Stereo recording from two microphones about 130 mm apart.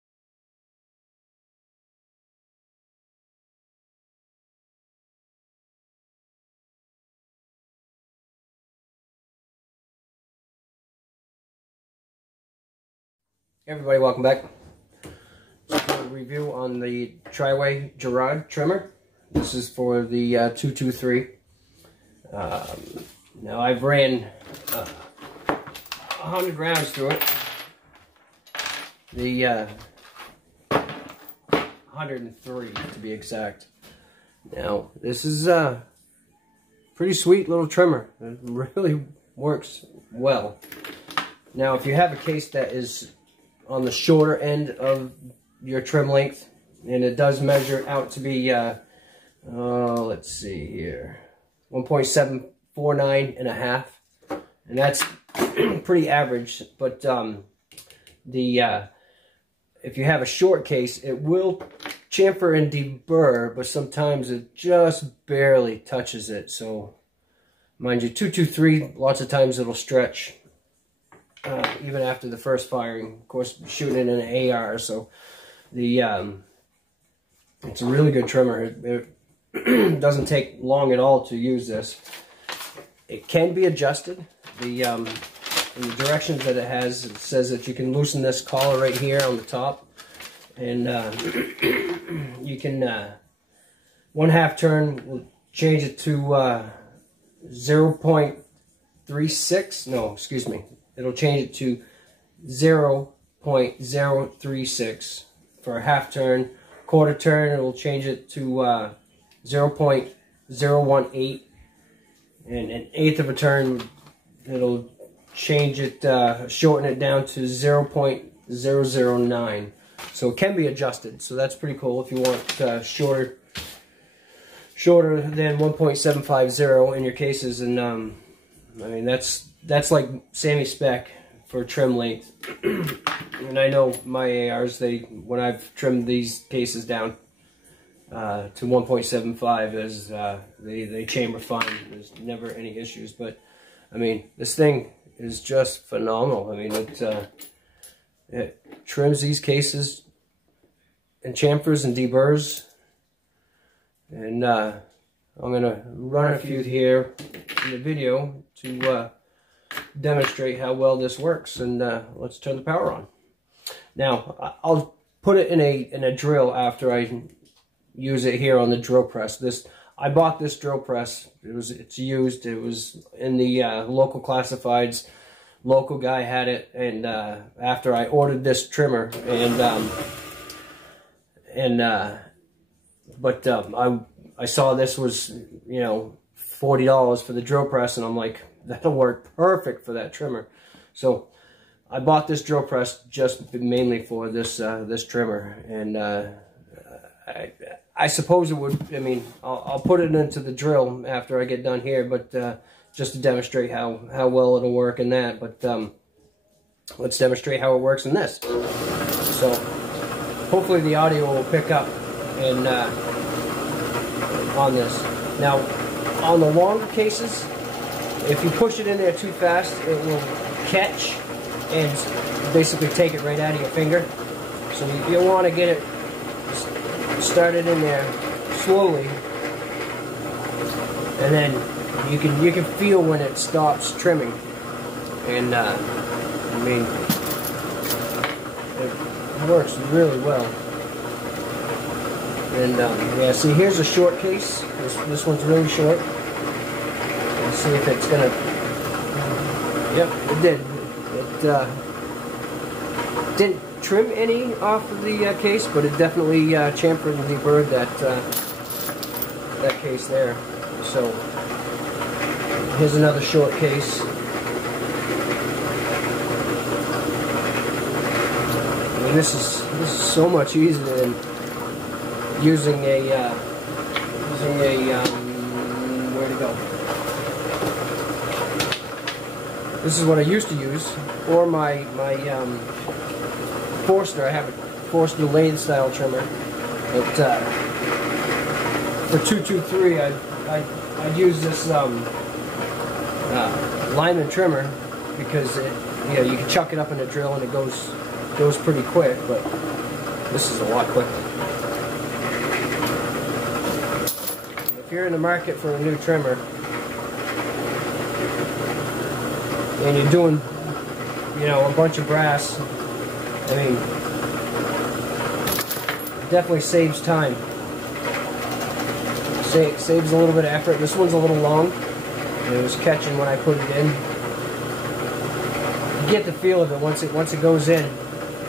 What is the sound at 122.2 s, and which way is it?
Speech, centre (ahead or behind).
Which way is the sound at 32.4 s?
15° right (ahead or behind).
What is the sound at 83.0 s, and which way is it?
Speech, 20° right (ahead or behind).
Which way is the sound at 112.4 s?
20° right (ahead or behind).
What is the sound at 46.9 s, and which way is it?
Speech, 15° right (ahead or behind).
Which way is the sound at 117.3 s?
20° right (ahead or behind).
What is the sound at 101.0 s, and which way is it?
Speech, 15° right (ahead or behind).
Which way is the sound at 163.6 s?
20° right (ahead or behind).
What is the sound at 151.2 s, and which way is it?
Speech, 15° right (ahead or behind).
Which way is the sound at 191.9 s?
25° right (ahead or behind).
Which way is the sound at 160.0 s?
10° right (ahead or behind).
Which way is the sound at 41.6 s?
20° right (ahead or behind).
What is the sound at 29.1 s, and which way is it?
Speech, 25° right (ahead or behind).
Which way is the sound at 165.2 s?
25° right (ahead or behind).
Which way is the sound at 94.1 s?
20° right (ahead or behind).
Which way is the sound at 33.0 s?
30° right (ahead or behind).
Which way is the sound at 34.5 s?
20° right (ahead or behind).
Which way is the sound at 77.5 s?
20° right (ahead or behind).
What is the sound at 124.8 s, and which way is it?
Speech, 20° right (ahead or behind).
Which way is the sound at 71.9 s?
25° right (ahead or behind).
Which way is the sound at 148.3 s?
15° right (ahead or behind).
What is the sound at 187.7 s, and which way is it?
Speech, 20° right (ahead or behind).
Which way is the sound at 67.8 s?
20° right (ahead or behind).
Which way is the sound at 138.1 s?
15° right (ahead or behind).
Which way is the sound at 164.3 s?
15° right (ahead or behind).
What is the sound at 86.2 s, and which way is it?
Speech, 20° right (ahead or behind).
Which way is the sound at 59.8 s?
15° right (ahead or behind).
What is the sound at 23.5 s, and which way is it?
Speech, 20° right (ahead or behind).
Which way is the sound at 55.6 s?
15° right (ahead or behind).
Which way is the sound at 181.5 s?
20° right (ahead or behind).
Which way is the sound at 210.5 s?
15° right (ahead or behind).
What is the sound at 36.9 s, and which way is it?
Speech, 20° right (ahead or behind).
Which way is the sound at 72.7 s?
10° right (ahead or behind).